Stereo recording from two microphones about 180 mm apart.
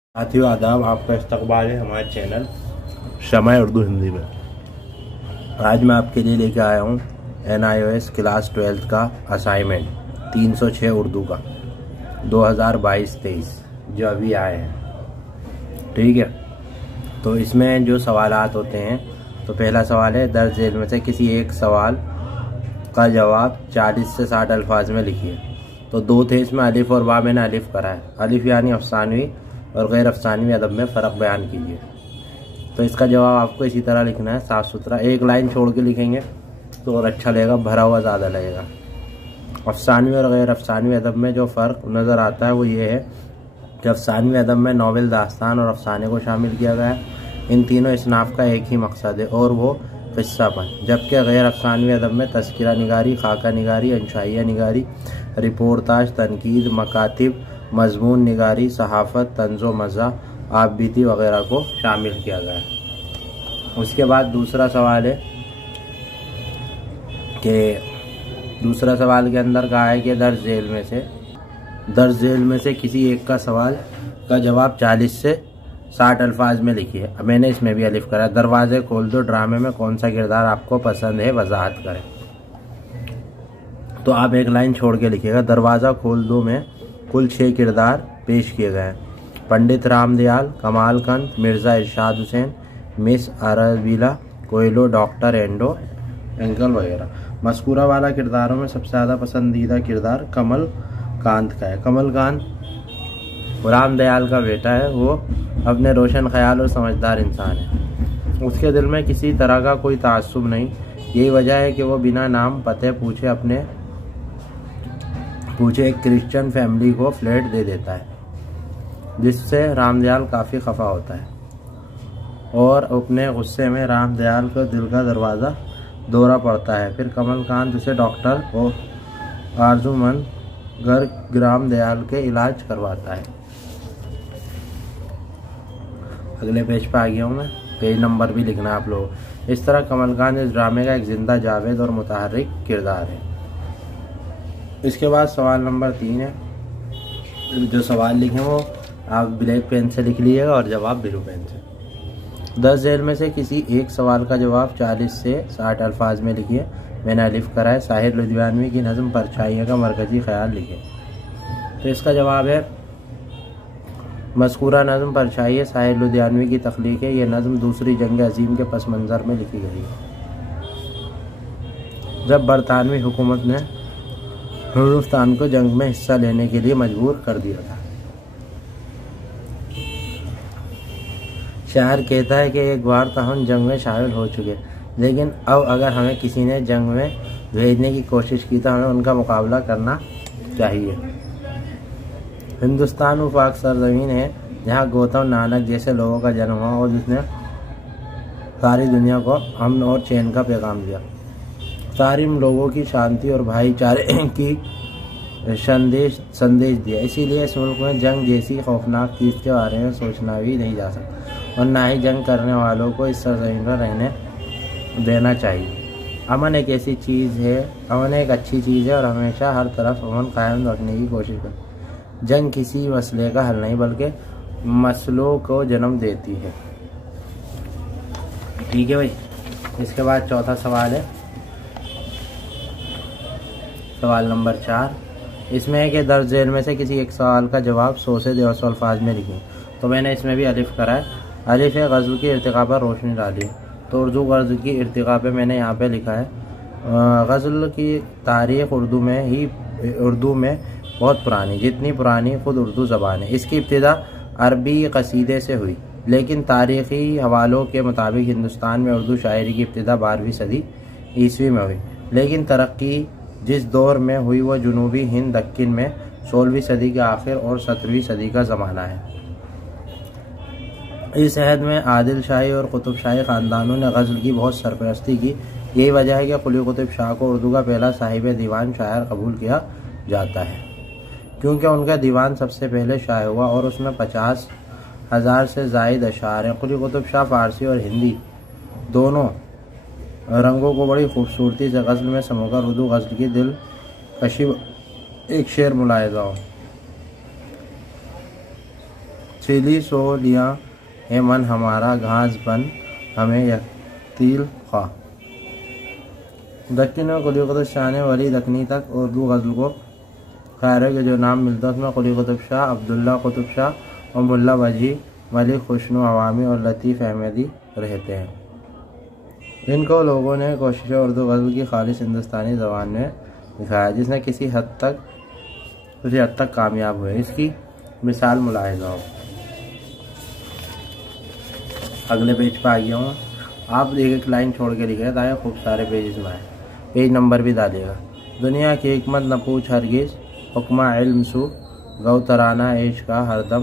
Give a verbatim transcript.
साथियों आदाब, आपका इस्तकबाल है हमारे चैनल शमाए उर्दू हिंदी में। आज मैं आपके लिए लेकर आया हूँ एन आई ओ एस क्लास ट्वेल्थ का असाइनमेंट तीन सौ छः उर्दू का दो हज़ार बाईस तेईस जो अभी आए हैं। ठीक है, तो इसमें जो सवालात होते हैं, तो पहला सवाल है दर्ज झेल में से किसी एक सवाल का जवाब चालीस से साठ अल्फाज में लिखिए। तो दो थे इसमें, अलिफ और बा मैंने अलिफ करा है। अलिफ यानी अफसानवी और गैर अफसानवी अदब में फ़र्क बयान कीजिए। तो इसका जवाब आपको इसी तरह लिखना है, साफ़ सुथरा, एक लाइन छोड़ के लिखेंगे तो और अच्छा लगेगा, भरा हुआ ज़्यादा लगेगा। अफसानवी और गैर अफसानवी अदब में जो फ़र्क नज़र आता है वो ये है कि अफसानवी अदब में नावल, दास्तान और अफसाने को शामिल किया गया है। इन तीनों इसनाफ़ का एक ही मकसद है और वो क़िस्सापन। जबकि गैर अफसानवी अदब में तस्किरा निगारी, खाका निगारी, अंशाइया निगारी, रिपोर्टाज, तनकीद, मकातिब, मजमून निगारी, सहाफ़त, तंज़ो मज़ा, आपबीती वगैरह को शामिल किया गया है। उसके बाद दूसरा सवाल है कि दूसरा सवाल के अंदर कहा है कि दर्ज झेल में से दर्ज झेल में से किसी एक का सवाल का जवाब चालीस से साठ अल्फाज में लिखिए। अब मैंने इसमें भी अलिफ करा। दरवाजे खोल दो ड्रामे में कौन सा किरदार आपको पसंद है, वजाहत करें। तो आप एक लाइन छोड़ के लिखिएगा। दरवाज़ा खोल दो में कुल छः किरदार पेश किए गए हैं। पंडित रामदयाल, कमाल कंद, मिर्ज़ा इरशाद Hussain, miss अरबिला, Coelho, doctor endo, ankle वगैरह। मस्कूरा वाला किरदारों में सबसे ज़्यादा पसंदीदा किरदार कमल कांत का है। कमल कांत रामदयाल का बेटा है, वो अपने रोशन ख्याल और समझदार इंसान है। उसके दिल में किसी तरह का कोई तासुब नहीं। यही वजह है कि वो बिना नाम पते पूछे अपने पूछे एक क्रिश्चियन फैमिली को फ्लैट दे देता है, जिससे रामदयाल काफ़ी खफा होता है और अपने गुस्से में रामदयाल को दिल का दरवाज़ा दौरा पड़ता है। फिर कमलकांत उसे डॉक्टर और आरजूमंद घर रामदयाल के इलाज करवाता है। अगले पेज पर आ गया हूँ मैं, पेज नंबर भी लिखना है आप लोग। इस तरह कमलकांत इस ड्रामे का एक जिंदा, जावेद और मुतहर्रिक किरदार है। इसके बाद सवाल नंबर तीन है। जो सवाल लिखे वो आप ब्लैक पेन से लिख लीजिएगा और जवाब ब्लू पेन से। दस झेल में से किसी एक सवाल का जवाब चालीस से साठ अल्फाज में लिखिए। मैंने अलिफ करा है। साहिर लुधियानवी की नज़म परछाइयों का मरकजी ख्याल लिखे। तो इसका जवाब है मज़कूरा नज़म परछाइयाँ साहिर लुधियानवी की तख्लीक है। ये नज़म दूसरी जंग अजीम के पस मंज़र में लिखी गई है, जब बरतानवी हुकूमत ने हिंदुस्तान को जंग में हिस्सा लेने के लिए मजबूर कर दिया था। शायर कहता है कि एक बार तो हम जंग में शामिल हो चुके, लेकिन अब अगर हमें किसी ने जंग में भेजने की कोशिश की तो हमें उनका मुकाबला करना चाहिए। हिंदुस्तान वो पाक सरजमीन है जहाँ गौतम नानक जैसे लोगों का जन्म हुआ और जिसने सारी दुनिया को अमन और चैन का पैगाम दिया। सारे लोगों की शांति और भाईचारे की संदेश संदेश दिया। इसीलिए इस मुल्क में जंग जैसी खौफनाक चीज़ के बारे में सोचना भी नहीं जा सकता और ना ही जंग करने वालों को इस सरजमीन पर रहने देना चाहिए। अमन एक ऐसी चीज़ है, अमन एक अच्छी चीज़ है और हमेशा हर तरफ अमन कायम रखने की कोशिश करें। जंग किसी मसले का हल नहीं बल्कि मसलों को जन्म देती है। ठीक है भाई। इसके बाद चौथा सवाल है, सवाल नंबर चार। इसमें है कि दर्ज झेल में से किसी एक सवाल का जवाब सौ से डेढ़ सौ अल्फाज में लिखें। तो मैंने इसमें भी अलिफ करा है। अलिफ है ग़ज़्व की इर्तिक़ा पर रोशनी डाली है, तो उर्दू ग़ज़्व की इर्तिक़ा पे मैंने यहाँ पे लिखा है। ग़ज़्व की तारीख़ उर्दू में ही उर्दू में बहुत पुरानी, जितनी पुरानी ख़ुद उर्दू ज़बान है। इसकी इब्तिदा अरबी क़सीदे से हुई, लेकिन तारीख़ी हवालों के मुताबिक हिंदुस्तान में उर्दू शायरी की इब्तिदा बारहवीं सदी ईस्वी में हुई, लेकिन तरक्की जिस दौर में हुई वो जनूबी हिंद दक्कन में सोलहवीं सदी के आखिर और सत्रहवीं सदी का ज़माना है। इस अहद में आदिल शाही और कुतुब शाही ख़ानदानों ने ग़ज़्व की बहुत सरपरस्ती की। यही वजह है कि कुली कुतुब शाह को उर्दू का पहला साहिब दीवान शायर कबूल किया जाता है, क्योंकि उनका दीवान सबसे पहले शाये हुआ और उसमें पचास हज़ार से ज़ायद अशार हैं। कुली कुतुब शाह फ़ारसी और हिंदी दोनों रंगों को बड़ी खूबसूरती से ग़ज़्ल में समोकर उर्दू ग़ज़्ल की दिल कशी एक शेर मुलाहिज़ा हो। छिली सो लिया है मन हमारा घास बन हमें यकील खा। दक्कन में कुली कुतुब शाह ने वली दक्कनी तक उर्दू ग़ज़्ल को खैर के जो नाम मिलता है उसमें कुली कुतुब शाह, अब्दुल्ला कुतुब शाह और मुल्ला वजी, मलिक खुशनु अवामी और लतीफ़ अहमदी रहते हैं। इनको लोगों ने कोशिश उर्दू ग़ज़्ल की खालिस हिंदुस्तानी ज़बान में दिखाया, जिसने किसी हद तक किसी हद तक कामयाब हुए। इसकी मिसाल मुलाहिज़ा हो। अगले पेज पर आ गया हूँ। आप एक एक लाइन छोड़ के लिखे ताकि खूब सारे पेजेस में आए। पेज नंबर भी डालिएगा। दुनिया की हिकमत न पूछ हरगिज़, हुक्मा इल्म सु गौ तराना इश्क़ का हरदम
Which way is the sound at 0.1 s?
15° left (ahead or behind).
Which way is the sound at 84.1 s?
10° left (ahead or behind).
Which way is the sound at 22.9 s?
15° left (ahead or behind).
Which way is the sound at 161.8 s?
10° left (ahead or behind).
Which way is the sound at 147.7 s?
20° left (ahead or behind).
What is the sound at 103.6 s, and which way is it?
A man's voice, 5° left (ahead or behind).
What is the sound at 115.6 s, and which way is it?
Speech, 15° left (ahead or behind).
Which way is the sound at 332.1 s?
15° left (ahead or behind).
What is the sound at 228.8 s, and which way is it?
Speech, 10° left (ahead or behind).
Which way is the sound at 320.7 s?
15° left (ahead or behind).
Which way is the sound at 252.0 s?
15° left (ahead or behind).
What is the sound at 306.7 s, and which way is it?
A man's voice, 15° left (ahead or behind).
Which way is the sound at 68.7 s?
15° left (ahead or behind).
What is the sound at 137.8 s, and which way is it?
A man's voice, 10° left (ahead or behind).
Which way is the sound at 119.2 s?
15° left (ahead or behind).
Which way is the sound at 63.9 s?
15° left (ahead or behind).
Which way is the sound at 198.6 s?
15° left (ahead or behind).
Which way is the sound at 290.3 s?
15° left (ahead or behind).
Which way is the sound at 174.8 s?
15° left (ahead or behind).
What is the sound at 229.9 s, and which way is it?
Speech, 15° left (ahead or behind).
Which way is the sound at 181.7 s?
15° left (ahead or behind).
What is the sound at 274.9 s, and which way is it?
Speech, 15° left (ahead or behind).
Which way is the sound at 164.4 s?
15° left (ahead or behind).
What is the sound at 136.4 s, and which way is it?
Speech, 10° left (ahead or behind).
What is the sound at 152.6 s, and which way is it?
A man's voice, 20° left (ahead or behind).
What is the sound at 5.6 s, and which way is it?
Speech, 15° left (ahead or behind).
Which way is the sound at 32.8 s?
15° left (ahead or behind).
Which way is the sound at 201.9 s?
15° left (ahead or behind).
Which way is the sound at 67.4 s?
15° left (ahead or behind).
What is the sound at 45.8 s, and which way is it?
Speech, 20° left (ahead or behind).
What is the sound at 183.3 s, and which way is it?
Speech, 15° left (ahead or behind).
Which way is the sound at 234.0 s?
10° left (ahead or behind).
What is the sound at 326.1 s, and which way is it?
A man's voice, 10° left (ahead or behind).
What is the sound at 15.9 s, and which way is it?
A man's voice, 10° left (ahead or behind).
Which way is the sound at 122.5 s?
10° left (ahead or behind).